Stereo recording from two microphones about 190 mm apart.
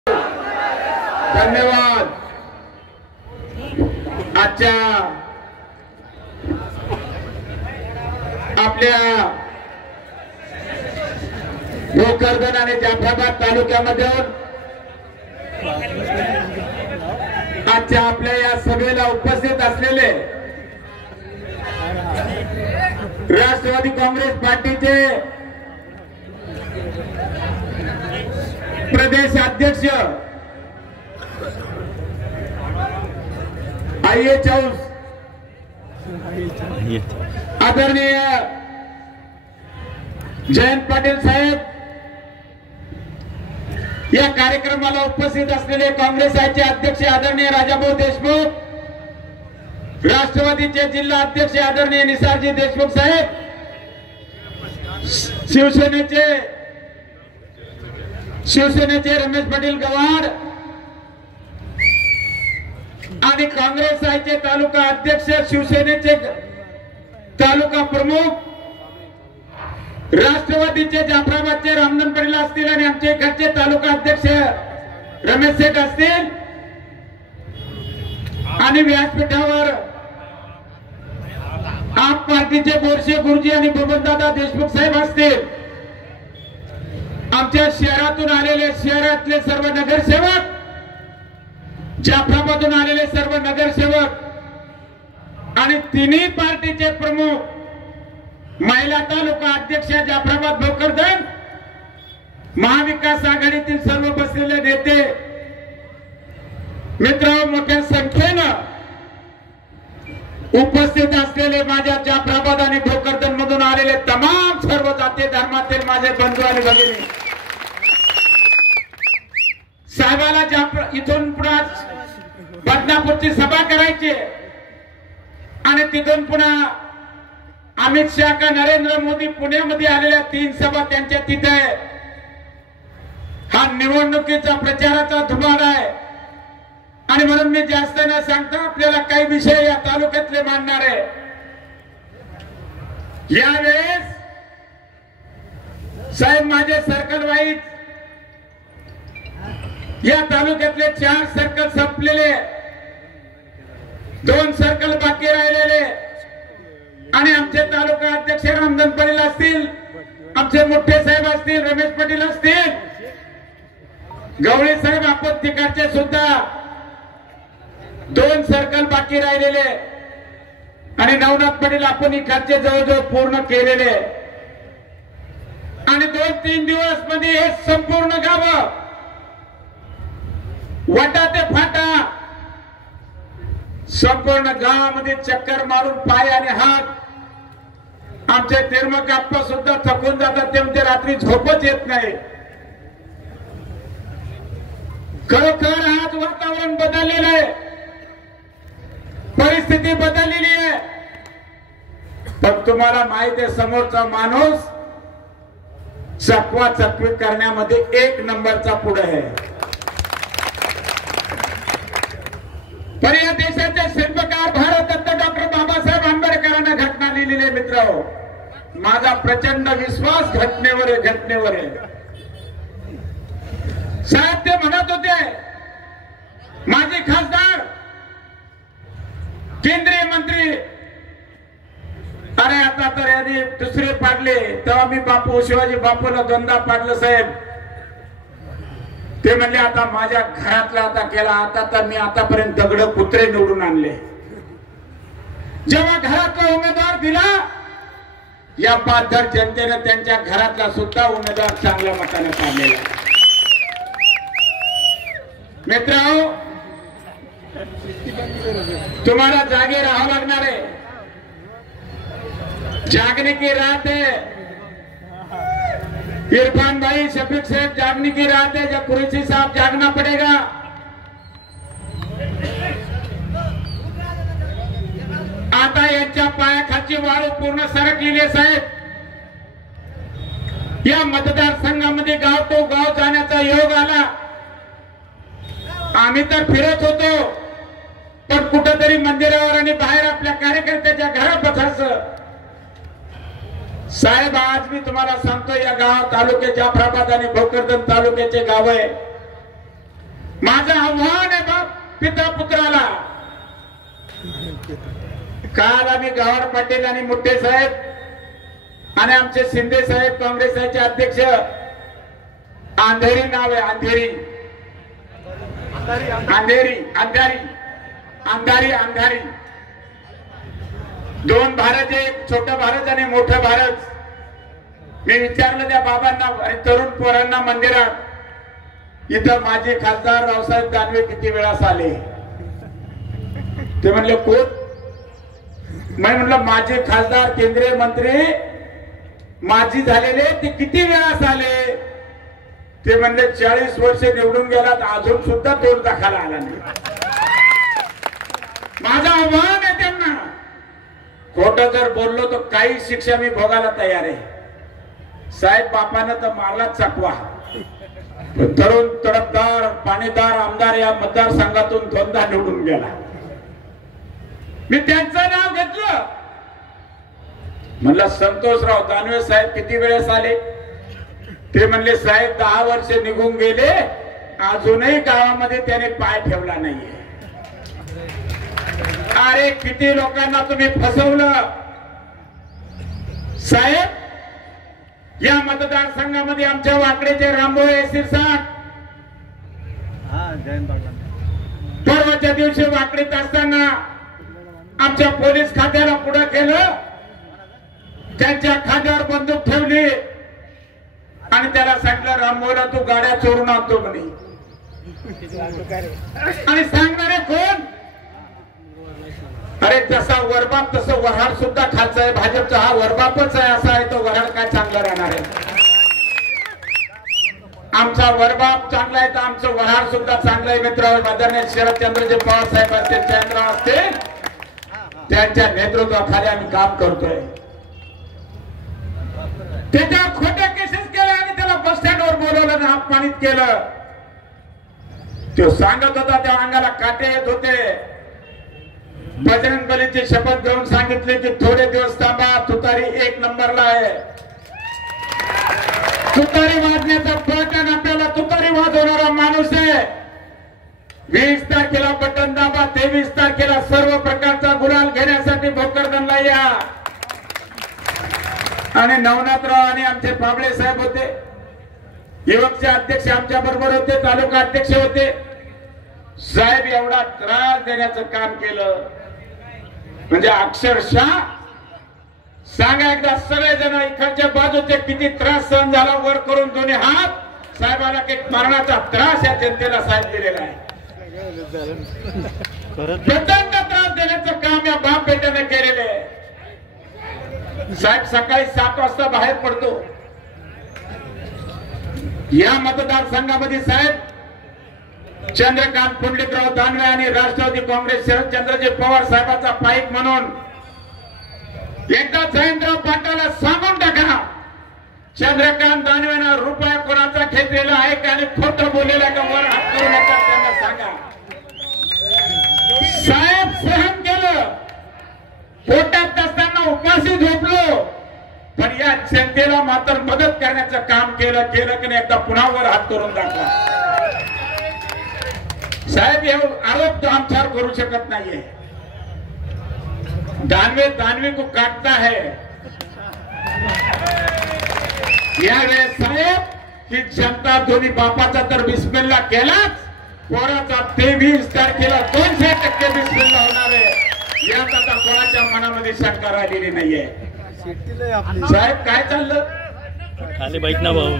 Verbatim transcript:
धन्यवाद. आजच्या आपल्या भोकरदन आणि जाफराबाद तालुक्यामधून आजच्या आपल्या या सभेला उपस्थित असलेले राष्ट्रवादी काँग्रेस पार्टीचे प्रदेश अध्यक्ष आइए चौस आदरणीय जयंत पाटील साहेब, या कार्यक्रमाला उपस्थित असलेले काँग्रेसचे अध्यक्ष आदरणीय राजाभाऊ देशमुख, राष्ट्रवादीचे जिल्हा अध्यक्ष आदरणीय निसारजी देशमुख साहेब, शिवसेनेचे शिवसेनेचे रमेश पाटील गवाड आणि काँग्रेसचे तालुका अध्यक्ष शिवसेनेचे तालुका प्रमुख, राष्ट्रवादीचे जाफराबादचे रामधन पाटील असतील आणि आमचे इकडचे तालुका अध्यक्ष रमेश शेठ असतील आणि व्यासपीठावर आप पार्टीचे बोरसे गुरुजी आणि बबनदादा देशमुख साहेब असतील, आमच्या शहरातून आलेले शहरातले सर्व नगरसेवक, जाफराबादून आलेले सर्व नगरसेवक आणि तिन्ही पार्टीचे प्रमुख, महिला तालुका अध्यक्ष जाफराबाद भोकरदन, महाविकास आघाडीतील सर्व बसलेले नेते मित्र, मोठ्या संख्येनं उपस्थित असलेले माझ्या जाफराबाद आणि भोकरदन मधून आलेले तमाम सर्व जाती धर्मातील माझे बंधू आणि भगिनी, साहेबाला जाफरा इथून पुन्हा बदनापूरची सभा करायची आणि तिथून पुन्हा अमित शाह का नरेंद्र मोदी पुण्यामध्ये आलेल्या तीन सभा त्यांच्या तिथे. हा निवडणुकीचा प्रचाराचा धुमाळ आहे आणि म्हणून मी जास्त न सांगता आपल्याला काही विषय या तालुक्यातले मांडणार आहे. यावेळेस साहेब माझे सर्कल वाईज या तालुक्यातले चार सर्कल संपलेले, दोन सर्कल बाकी राहिलेले आणि आमचे तालुका अध्यक्ष रामधन पाटील असतील, आमचे मोठे साहेब असतील, रमेश पाटील असतील, गवळी साहेब आपण तिकडचे सुद्धा दोन सर्कल बाकी राहिलेले आणि नवनाथ पाटील आपण इकडचे जवळजवळ पूर्ण केलेले आणि दोन तीन दिवस मध्ये हे संपूर्ण गाव वटा ते फाटा संपूर्ण गावामध्ये चक्कर मारून पाय आणि हात आमचे तिरमक आप्पा सुद्धा थकून जातात, ते म्हणजे रात्री झोपच येत नाही. खरोखर आज वातावरण बदललेलं आहे, परिस्थिती बदललेली आहे. पण तुम्हाला माहिती आहे समोरचा माणूस चकवा चकवी करण्यामध्ये एक नंबरचा पुढे आहे. पण या देशाचे शिल्पकार भारतरत्न डॉक्टर बाबासाहेब आंबेडकरांना घटना लिहिलेली आहे. मित्र, माझा प्रचंड विश्वास घटनेवर आहे, घटनेवर आहे. साहेब ते म्हणत होते, माजी खासदार, केंद्रीय मंत्री, अरे आता तर यांनी दुसरे पाडले, तेव्हा मी बापू शिवाजी बापूला दोनदा पाडलं साहेब. ते म्हणले आता माझ्या घरातला आता केला, आता तर मी आतापर्यंत दगड कुत्रे निवडून आणले. जेव्हा घरातला उमेदवार दिला, या पाथर जनतेने त्यांच्या घरातला सुद्धा उमेदवार चांगल्या मताने पाडलेला. मित्रांनो, तुम्हाला जागे राहावं लागणार आहे. जागने की रात है. इरफान भाई, शफीक साहब, जागने की रात है. जब कुरैशी साहब जागना पड़ेगा. आता यांच्या पायाखालची वाळू पूर्ण सरकलेली साहेब. या मतदारसंघामध्ये गाव तो गाव जाण्याचा योग आला. आम्ही तर फिरत होतो, पण कुठेतरी मंदिरावर आणि बाहेर आपल्या कार्यकर्त्याच्या घरात बसायचं. साहेब, आज मी तुम्हाला सांगतो, या गाव तालुक्याचे जाफराबाद आणि भोकरदन तालुक्याचे गाव आहे. माझं आव्हान आहे बाप पिता पुत्राला. काल आम्ही गावड पाटील आणि मुठ्ठे साहेब आणि आमचे शिंदे साहेब काँग्रेसचे अध्यक्ष, अंधेरी नाव आहे, अंधेरी अंधेरी अंधारी अंधारी अंधारी दोन भारत, एक छोटा भारत आणि मोठा भारत. मी विचारलं त्या बाबांना आणि तरुण पोरांना मंदिरात, इथं माझे खासदार रावसाहेब दानवे किती वेळास आले? ते म्हणले कोण? मी म्हणलं माझे खासदार केंद्रीय मंत्री माजी झालेले ते किती वेळास आले? ते म्हणले चाळीस वर्ष निवडून गेलात, अजून सुद्धा तोंड दाखवायला आला नाही. माझं आव्हान आहे त्यांना, खोटं जर बोललो तर काही शिक्षा मी भोगायला तयार आहे. साहेब, बापानं तर मारलाच चकवा. तरुण तडफदार पाणीदार आमदार या मतदारसंघातून दोनदा निवडून गेला. मी त्यांचं नाव घेतलं, म्हणलं संतोषराव दानवे साहेब किती वेळेस आले? ते म्हणले साहेब दहा वर्ष निघून गेले, अजूनही गावामध्ये त्याने पाय ठेवला नाहीये. अरे किती लोकांना तुम्ही फसवलं साहेब. या मतदारसंघामध्ये आमच्या वाकडेचे रामभोळे शिरसाट परवाच्या दिवशी वाकडीत असताना आमच्या पोलीस खात्याला पुढे केलं, त्यांच्या खात्यावर बंदूक ठेवली आणि त्याला सांगितलं रामभोळा तू गाड्या चोरून आणतो म्हणे. आणि सांगणारे कोण? अरे जसा वरबाप तसं वऱ्हाड सुद्धा खालचा आहे. भाजपचा हा वरबापच आहे, असा आहे तो वऱ्हाड काय चांगला राहणार आहे? आमचा वरबाप चांगला आहे तर आमचं वऱ्हाड सुद्धा चांगलं आहे. मित्रांनो, आदरणीय शरदचंद्रजी पवार साहेब असतील, चंद्र असतील, त्यांच्या नेतृत्वाखाली आम्ही काम करतोय. त्याच्यावर खोट्या केसेस केल्या आणि त्याला बस स्टँडवर बोलवलं आणि अपमानित केलं. तो सांगत होता त्या अंगाला काटे येत होते. बजरंग बलीची शपथ घेऊन सांगितले की थोडे दिवस थांबा, तुतारी एक नंबरला आहे. तुतारी वाजण्याचा बटन आपल्याला तुतारी वाजवणारा माणूस आहे. वीस तारखेला बटन दाबा, तेवीस तारखेला सर्व प्रकारचा गुलाल घेण्यासाठी भोकरदनला या. आणि नवनाथराव आणि आमचे पाबळे साहेब होते, युवकचे अध्यक्ष आमच्या बरोबर होते, तालुका अध्यक्ष होते. साहेब एवढा त्रास देण्याचं काम केलं म्हणजे अक्षरशः सांगा एकदा सगळेजण इकडच्या बाजूचे किती त्रास सहन झाला. वर करून दोन्ही हात साहेबाला एक मरणाचा त्रास या जनतेला साहेब दिलेला आहे. प्रचंड त्रास देण्याचं काम या बाप बेट्याने केलेलं आहे. साहेब सकाळी सात वाजता बाहेर पडतो. या मतदारसंघामध्ये साहेब चंद्रकांत पुंडलिकराव दानवे आणि राष्ट्रवादी काँग्रेस शरदचंद्रजी पवार साहेबांचा पाईक म्हणून एकदा जयंतराव पाटलाला सांगून टाका, चंद्रकांत दानवेनं रुपया कोणाचा घेतलेला आहे का आणि खोटं बोललेला का वर हात करू नका त्यांना सांगा. साहेब सहन केलं, पोटात असताना उपाशी झोपलो, पण या जनतेला मात्र मदत करण्याचं काम केलं केलं की नाही एकदा पुन्हा वर हात करून दाखवा. साहेब हे आरोप तो आमच्यावर करू शकत नाहीये. दानवे दानवे को काटता है. यावेळेस साहेब ही जनता दोन्ही बापाचा तर बिस्मिल्ला केलाच, पोराचा तेवीस तारखेला दोनशे टक्के बिस्मिल्ला होणार आहे. यात आता कोणाच्या मनामध्ये शंका राहिलेली नाहीये. साहेब काय चाललं खाली बाईक ना भाऊ.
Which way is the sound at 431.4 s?
55° left (ahead or behind).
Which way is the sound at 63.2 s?
65° left (ahead or behind).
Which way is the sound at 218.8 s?
60° left (ahead or behind).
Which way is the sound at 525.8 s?
65° left (ahead or behind).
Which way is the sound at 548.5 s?
60° left (ahead or behind).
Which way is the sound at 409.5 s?
60° left (ahead or behind).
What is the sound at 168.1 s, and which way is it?
A man's voice, 60° left (ahead or behind).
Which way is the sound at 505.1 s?
60° left (ahead or behind).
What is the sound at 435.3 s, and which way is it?
Speech, 55° left (ahead or behind).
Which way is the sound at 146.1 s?
60° left (ahead or behind).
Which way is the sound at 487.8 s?
65° left (ahead or behind).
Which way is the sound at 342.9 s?
60° left (ahead or behind).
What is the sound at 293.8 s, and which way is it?
A man's voice, 60° left (ahead or behind).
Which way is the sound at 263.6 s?
60° left (ahead or behind).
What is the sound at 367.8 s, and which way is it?
Speech, 60° left (ahead or behind).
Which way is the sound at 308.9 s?
60° left (ahead or behind).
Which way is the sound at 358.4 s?
60° left (ahead or behind).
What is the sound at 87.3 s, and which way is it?
A man's voice, 65° left (ahead or behind).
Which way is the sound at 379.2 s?
65° left (ahead or behind).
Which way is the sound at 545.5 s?
60° left (ahead or behind).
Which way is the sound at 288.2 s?
60° left (ahead or behind).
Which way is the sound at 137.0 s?
60° left (ahead or behind).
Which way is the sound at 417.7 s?
65° left (ahead or behind).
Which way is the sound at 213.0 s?
60° left (ahead or behind).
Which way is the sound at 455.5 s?
60° left (ahead or behind).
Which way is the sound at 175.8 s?
60° left (ahead or behind).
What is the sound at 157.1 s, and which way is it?
A man's voice, 65° left (ahead or behind).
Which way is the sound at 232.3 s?
60° left (ahead or behind).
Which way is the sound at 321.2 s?
50° left (ahead or behind).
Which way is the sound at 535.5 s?
60° left (ahead or behind).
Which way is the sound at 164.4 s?
60° left (ahead or behind).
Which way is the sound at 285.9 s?
60° left (ahead or behind).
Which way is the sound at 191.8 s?
65° left (ahead or behind).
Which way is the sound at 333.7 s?
60° left (ahead or behind).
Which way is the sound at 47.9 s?
60° left (ahead or behind).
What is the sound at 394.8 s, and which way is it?
A man's voice, 65° left (ahead or behind).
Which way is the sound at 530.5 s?
65° left (ahead or behind).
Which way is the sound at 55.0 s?
65° left (ahead or behind).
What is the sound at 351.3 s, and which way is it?
A man's voice, 60° left (ahead or behind).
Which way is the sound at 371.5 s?
60° left (ahead or behind).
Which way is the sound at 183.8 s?
60° left (ahead or behind).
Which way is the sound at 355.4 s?
60° left (ahead or behind).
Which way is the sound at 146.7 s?
60° left (ahead or behind).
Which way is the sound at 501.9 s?
65° left (ahead or behind).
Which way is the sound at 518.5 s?
60° left (ahead or behind).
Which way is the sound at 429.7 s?
55° left (ahead or behind).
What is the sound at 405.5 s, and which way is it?
A man's voice, 50° left (ahead or behind).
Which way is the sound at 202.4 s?
65° left (ahead or behind).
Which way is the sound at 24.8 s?
50° left (ahead or behind).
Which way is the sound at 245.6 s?
65° left (ahead or behind).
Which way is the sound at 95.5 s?
65° left (ahead or behind).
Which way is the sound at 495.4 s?
65° left (ahead or behind).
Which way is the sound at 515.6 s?
60° left (ahead or behind).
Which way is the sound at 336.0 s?
60° left (ahead or behind).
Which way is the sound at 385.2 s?
65° left (ahead or behind).